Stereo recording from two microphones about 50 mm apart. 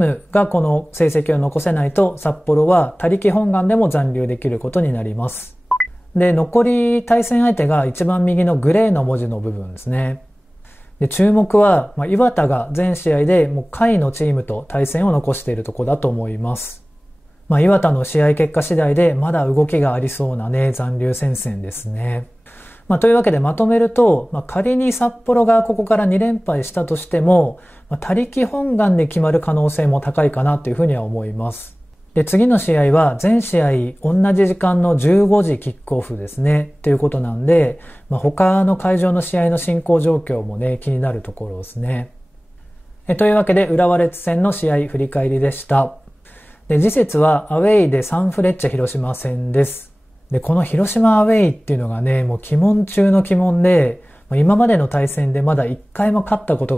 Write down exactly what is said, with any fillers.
がこの成績を残せないと札幌は他力本願でも残留できることになります。で、残り対戦相手が一番右のグレーの文字の部分ですね。で、注目は、まあ、磐田が全試合でもう下位のチームと対戦を残しているところだと思います。まあ、磐田の試合結果次第でまだ動きがありそうなね、残留戦線ですね。まあ、というわけでまとめると、まあ、仮に札幌がここからに連敗したとしても、まあ、他力本願で決まる可能性も高いかなというふうには思います。で、次の試合は全試合同じ時間のじゅうごじキックオフですね。ということなんで、まあ、他の会場の試合の進行状況もね、気になるところですね。えというわけで、浦和レッズ戦の試合振り返りでした。で、次節はアウェイでサンフレッチェ広島戦です。で、この広島アウェイっていうのがね、もう鬼門中の鬼門で、今までの対戦でまだいっかいも勝ったこと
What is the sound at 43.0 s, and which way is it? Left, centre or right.
Speech, left.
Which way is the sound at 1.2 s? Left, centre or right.
Left.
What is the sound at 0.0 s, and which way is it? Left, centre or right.
Speech, left.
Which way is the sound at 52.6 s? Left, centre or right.
Left.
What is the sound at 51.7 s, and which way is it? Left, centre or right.
Speech, left.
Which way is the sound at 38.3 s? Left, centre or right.
Left.